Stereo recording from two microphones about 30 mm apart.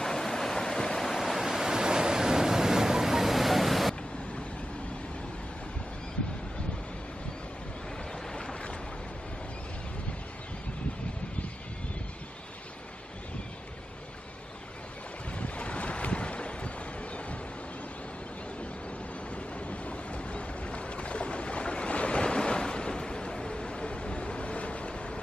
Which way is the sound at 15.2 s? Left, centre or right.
Left.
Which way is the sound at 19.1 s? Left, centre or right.
Left.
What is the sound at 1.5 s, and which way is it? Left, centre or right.
Waves, right.